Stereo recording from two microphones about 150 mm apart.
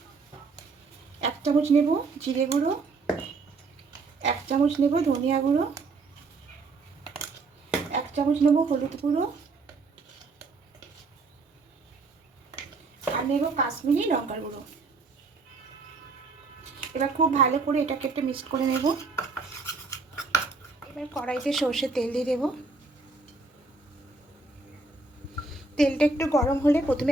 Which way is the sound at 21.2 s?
Centre (ahead or behind).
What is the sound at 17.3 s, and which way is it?
A woman's voice, 50° right (ahead or behind).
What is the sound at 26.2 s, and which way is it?
A woman's voice, 20° left (ahead or behind).